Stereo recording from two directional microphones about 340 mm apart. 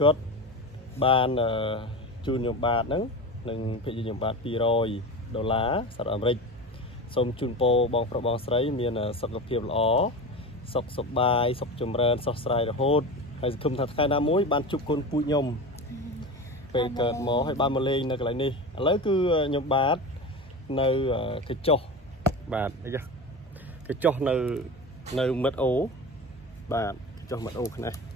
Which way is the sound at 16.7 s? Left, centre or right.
Centre.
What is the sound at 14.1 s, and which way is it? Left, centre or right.
A man's voice, centre.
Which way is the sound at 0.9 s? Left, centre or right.
Centre.